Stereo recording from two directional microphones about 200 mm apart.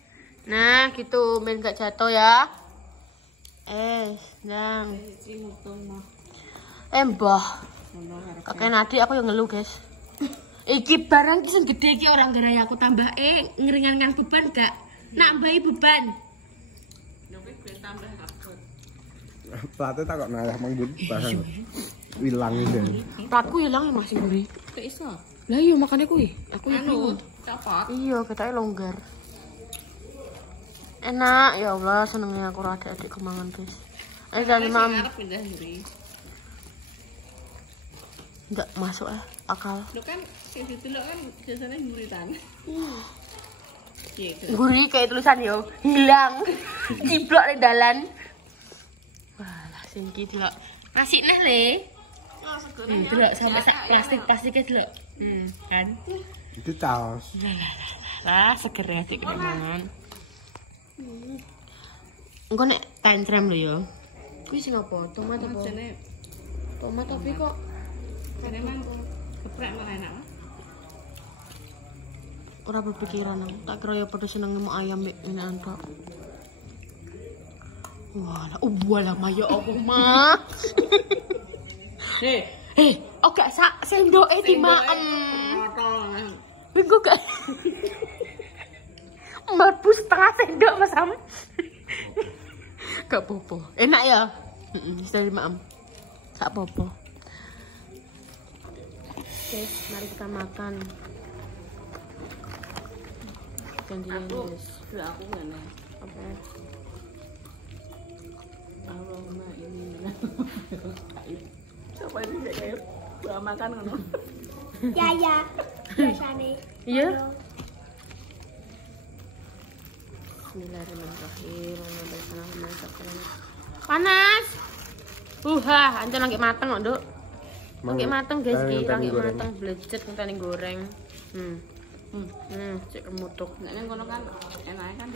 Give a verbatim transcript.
Nah, gitu, ben gak jatuh ya. Eh, nang. Eh, mbah. Kakek Nadi aku yang ngeluh, guys. Iki barang kisah gede iki orang gara aku tambah eh ngeringankan beban gak? Nambahi beban. Nopi ben tambah abot. Plate tak kok ngarah mangbut barang. Hilang iki. Platku hilang ya masih gurih. Kok iso? Lah iya makane kuwi. Aku anu copot. Iya, ketake longgar. Enak ya Allah, senengnya aku rada adik kemangan, guys. Eh dari mam. Enggak masuk ah akal. Lu kan sing didelok kan biasanya guritan. Uh. Gurih kayak tulisan yo, hilang. Ciblok ning dalan. Walah sing iki delok. Masih neh le. Oh, segone. Delok sampai sak plastik-plastiknya delok. Hmm, kan. Itu taos. Lah, seger ya dik kemangan. Engko nek tentrem lho yo. Kuwi sing apa? Tomat apa? Tomat tapi kok jane mang geprek malah enak. Ora berpikiran aku. Tak kira ya padha seneng mau ayam mek enakan tok. Walah, walah mayo apa mah. Heh, heh, oke sak sendoke dimaem. Minggu gak mabus setengah sendok Mas Am. Gak popo. Enak ya? Heeh, bisa dimaem. Sak popo. Oke, mari kita makan. Gantian guys. Aku, aku ngene. Apa? Aroma ini. Coba ini kayak bawa makan ngono. Ya ya. Biasane. Iya. Bismillahirrahmanirrahim. Panas. Uha, ancen lagi mateng kok, Nduk. Lagi mateng guys iki, lagi mateng blecet ngenteni goreng. Hmm. Hmm, cek kemutuk. Nek nang kono kan enake kan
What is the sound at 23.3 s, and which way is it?
Speech, centre (ahead or behind).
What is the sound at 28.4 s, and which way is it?
Speech, 5° left (ahead or behind).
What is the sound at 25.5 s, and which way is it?
A woman's voice, 50° left (ahead or behind).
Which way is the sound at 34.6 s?
50° left (ahead or behind).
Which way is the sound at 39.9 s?
50° left (ahead or behind).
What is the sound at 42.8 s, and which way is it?
Speech, 30° left (ahead or behind).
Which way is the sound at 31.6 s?
10° left (ahead or behind).